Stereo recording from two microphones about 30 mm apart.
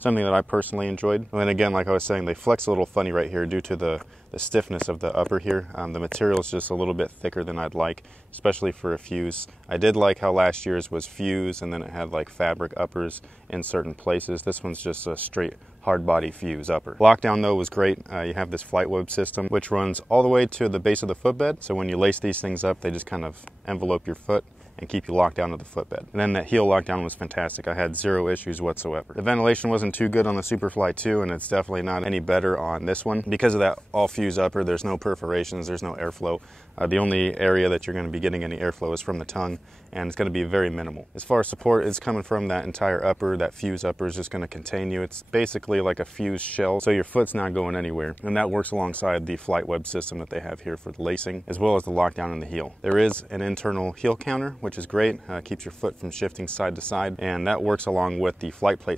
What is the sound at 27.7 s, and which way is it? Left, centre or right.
Speech, left.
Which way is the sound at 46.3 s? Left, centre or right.
Left.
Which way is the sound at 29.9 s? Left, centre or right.
Left.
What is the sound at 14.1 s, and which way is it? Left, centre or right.
Speech, left.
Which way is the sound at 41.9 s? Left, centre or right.
Left.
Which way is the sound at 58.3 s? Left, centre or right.
Left.